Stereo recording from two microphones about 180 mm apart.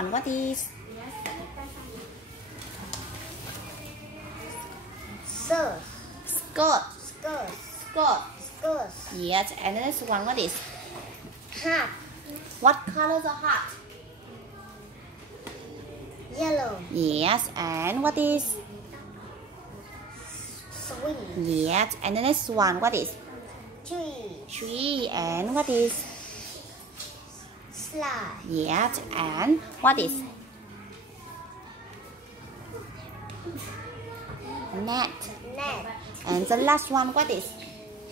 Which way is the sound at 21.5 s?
35° right (ahead or behind).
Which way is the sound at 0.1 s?
45° left (ahead or behind).